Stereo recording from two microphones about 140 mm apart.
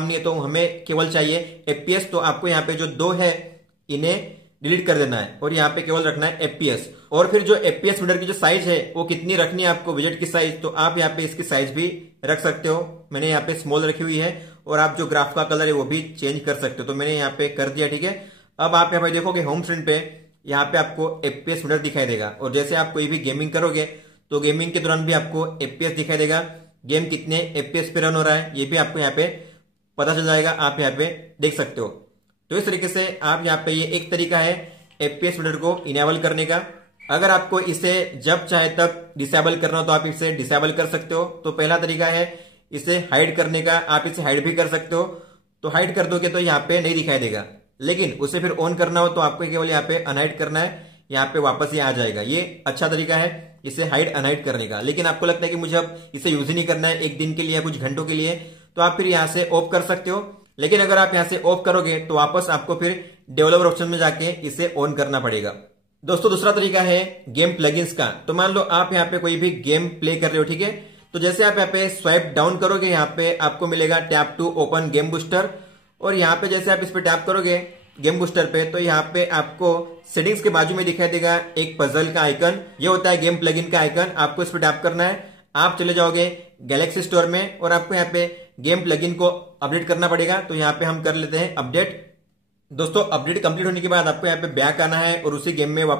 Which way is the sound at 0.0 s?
35° right (ahead or behind).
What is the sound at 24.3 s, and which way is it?
Speech, 35° right (ahead or behind).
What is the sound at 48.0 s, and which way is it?
A man's voice, 30° right (ahead or behind).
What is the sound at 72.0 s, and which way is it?
Speech, 30° right (ahead or behind).